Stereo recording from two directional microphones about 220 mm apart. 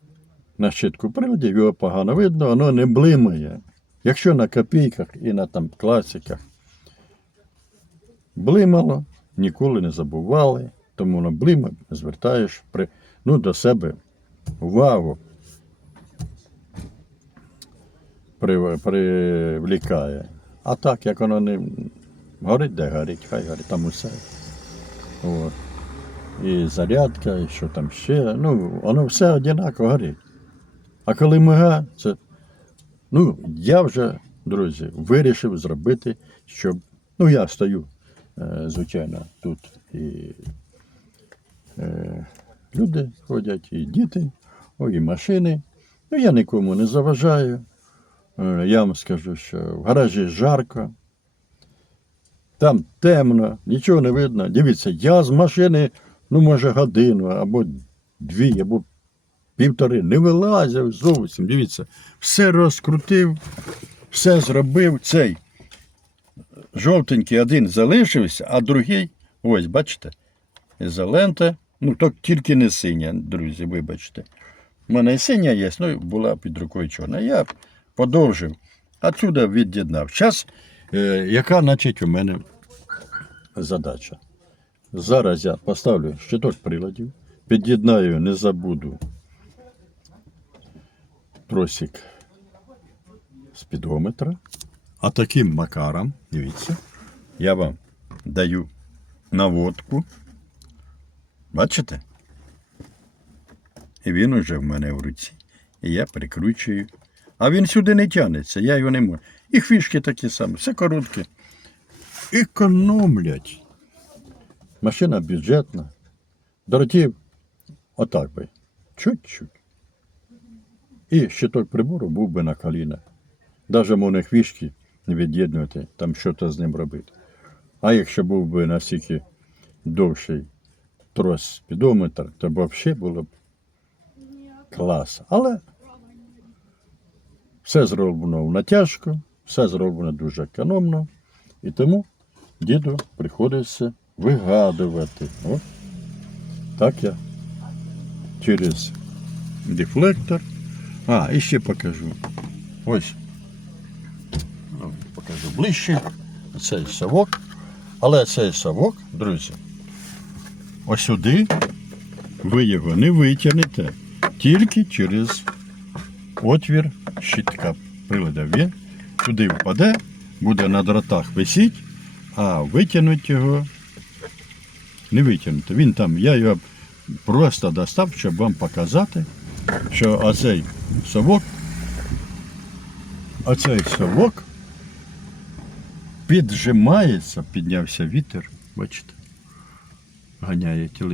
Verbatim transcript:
на щитку приладів його погано видно, воно не блимає. Якщо на копійках і на там класиках блимало, ніколи не забували, тому воно блимає, звертаєш при, ну, до себе увагу, при, привлікає. А так, як воно не горить, де горить, хай горить, там усе. От. І зарядка, і що там ще, ну, воно все однаково горить. А коли мига, це, ну, я вже, друзі, вирішив зробити, щоб, ну, я стою, е, звичайно, тут і е, люди ходять, і діти, о, і машини, ну, я нікому не заважаю. Е, я вам скажу, що в гаражі жарко, там темно, нічого не видно. Дивіться, я з машини, ну, може, годину, або дві, або півтори, не вилазив зовсім. Дивіться, все розкрутив, все зробив. Цей жовтенький один залишився, а другий, ось, бачите, ізолента, ну, то тільки не синя, друзі, вибачте. У мене і синя є, ну, була під рукою чорна. Я подовжив, отсюди від'єднав. Зараз, е, яка, значить, у мене задача. Зараз я поставлю щиток приладів, під'єднаю, не забуду, тросик спідометра. А таким макаром, дивіться, я вам даю наводку. Бачите? І він уже в мене в руці. І я прикручую. А він сюди не тягнеться, я його не можу. І фішки такі самі, все коротке. Економлять. Машина бюджетна. Дротів отак би. Чуть-чуть. І щиток прибору був би на колінах. Навіть можна фішки не від'єднувати, там щось з ним робити. А якщо був би настільки довший трос спідометр, то б взагалі було б клас. Але все зроблено в натяжку, все зроблено дуже економно. І тому діду приходиться вигадувати. О, так я через дефлектор. А, і ще покажу. Ось. Покажу ближче. Цей совок. Але цей совок, друзі, ось сюди ви його не витягнете. Тільки через отвір щитка приладу. Він туди впаде, буде на дротах висіти, а витягнути його не витягнути. Він там, я його просто достав, щоб вам показати, що оцей совок, оцей совок піджимається, піднявся вітер, бачите, ганяє тіли.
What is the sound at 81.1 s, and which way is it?
Speech, 10° left (ahead or behind).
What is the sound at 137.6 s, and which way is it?
Speech, 10° left (ahead or behind).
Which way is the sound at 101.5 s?
20° left (ahead or behind).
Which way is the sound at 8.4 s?
5° left (ahead or behind).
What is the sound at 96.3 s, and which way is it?
Speech, 20° left (ahead or behind).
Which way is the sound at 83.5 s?
5° left (ahead or behind).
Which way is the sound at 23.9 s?
40° left (ahead or behind).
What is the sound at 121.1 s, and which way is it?
Speech, 10° left (ahead or behind).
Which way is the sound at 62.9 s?
Centre (ahead or behind).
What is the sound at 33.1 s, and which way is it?
Speech, 10° left (ahead or behind).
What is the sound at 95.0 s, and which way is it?
Speech, 35° left (ahead or behind).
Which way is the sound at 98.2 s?
25° left (ahead or behind).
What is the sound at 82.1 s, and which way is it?
Speech, 35° left (ahead or behind).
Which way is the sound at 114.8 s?
10° left (ahead or behind).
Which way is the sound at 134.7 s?
5° left (ahead or behind).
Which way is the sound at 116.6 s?
10° left (ahead or behind).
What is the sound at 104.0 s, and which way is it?
Speech, 20° left (ahead or behind).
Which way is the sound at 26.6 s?
10° left (ahead or behind).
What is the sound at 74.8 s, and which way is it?
A man's voice, centre (ahead or behind).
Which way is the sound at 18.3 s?
5° left (ahead or behind).